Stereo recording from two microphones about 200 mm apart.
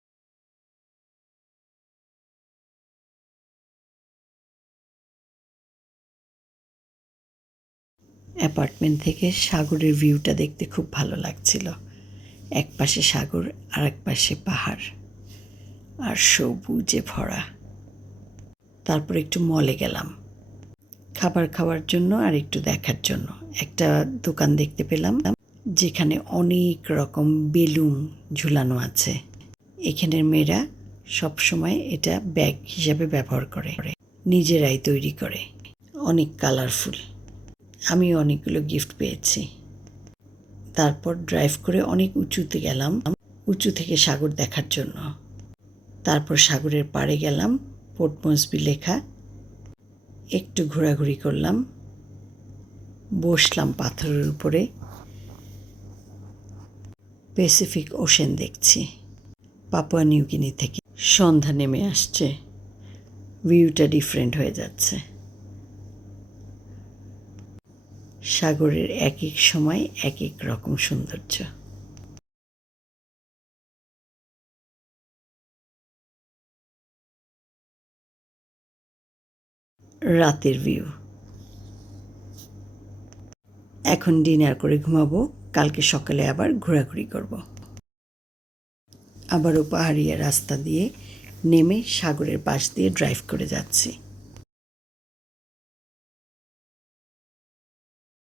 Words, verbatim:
Apartment থেকে সাগরের ভিউটা দেখতে খুব ভালো লাগছিল। এক পাশে সাগর আর এক পাশে পাহাড় আর সবুজে ভরা। তারপর একটু মলে গেলাম খাবার খাওয়ার জন্য আর একটু দেখার জন্য। একটা দোকান দেখতে পেলাম যেখানে অনেক রকম বেলুন ঝুলানো আছে। এখানের মেয়েরা সবসময় এটা ব্যাগ হিসাবে ব্যবহার করে, নিজেরাই তৈরি করে, অনেক কালারফুল। আমি অনেকগুলো গিফট পেয়েছি। তারপর ড্রাইভ করে অনেক উঁচুতে গেলাম, উঁচু থেকে সাগর দেখার জন্য। তারপর সাগরের পাড়ে গেলাম, পোর্ট মসবি লেখা। একটু ঘোরাঘুরি করলাম, বসলাম পাথরের উপরে, প্যাসিফিক ওশেন দেখছি। পাপুয়া নিউগিনি থেকে সন্ধ্যা নেমে আসছে, ভিউটা ডিফারেন্ট হয়ে যাচ্ছে। সাগরের এক এক সময় এক এক রকম সৌন্দর্য। রাতের ভিউ। এখন ডিনার করে ঘুমাবো, কালকে সকালে আবার ঘোরাঘুরি করব। আবারও পাহাড়িয়া রাস্তা দিয়ে নেমে সাগরের পাশ দিয়ে ড্রাইভ করে যাচ্ছি।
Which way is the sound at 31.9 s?
35° left (ahead or behind).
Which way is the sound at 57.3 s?
Centre (ahead or behind).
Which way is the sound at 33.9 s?
Centre (ahead or behind).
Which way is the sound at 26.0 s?
Centre (ahead or behind).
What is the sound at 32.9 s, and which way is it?
Speech, centre (ahead or behind).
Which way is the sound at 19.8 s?
Centre (ahead or behind).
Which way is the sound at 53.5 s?
Centre (ahead or behind).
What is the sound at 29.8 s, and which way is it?
Speech, 30° left (ahead or behind).